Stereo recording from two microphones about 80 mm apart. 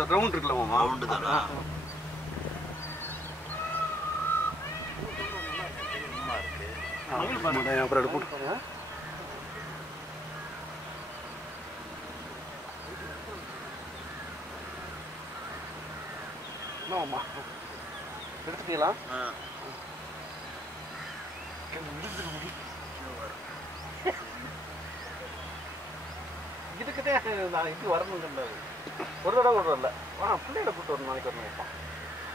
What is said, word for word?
round இருக்குல மாமா round தானா மயில் பாருங்க அப்புறம் எடுத்து போடுங்க மாமா எடுத்துட்டீங்களா ஆ இதுக்கிட்டே நான் இது வரணுங்கிறது ஒரு தடவை கூட வரல ஆனால் பிள்ளைகளை கூப்பிட்டு வரணும் நாளைக்கு வரணும்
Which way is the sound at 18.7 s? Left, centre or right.
Right.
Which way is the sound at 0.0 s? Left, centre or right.
Left.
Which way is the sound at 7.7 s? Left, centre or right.
Centre.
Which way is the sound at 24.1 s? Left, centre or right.
Right.